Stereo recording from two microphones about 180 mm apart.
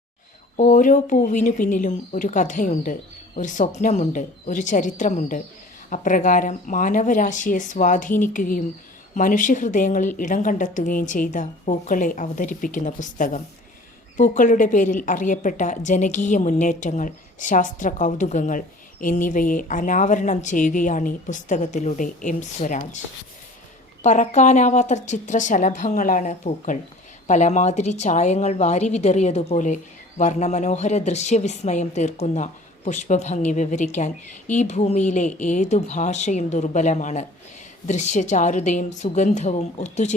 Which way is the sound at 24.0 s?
40° left (ahead or behind).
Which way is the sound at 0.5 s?
45° left (ahead or behind).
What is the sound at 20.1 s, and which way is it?
A woman's voice, 45° left (ahead or behind).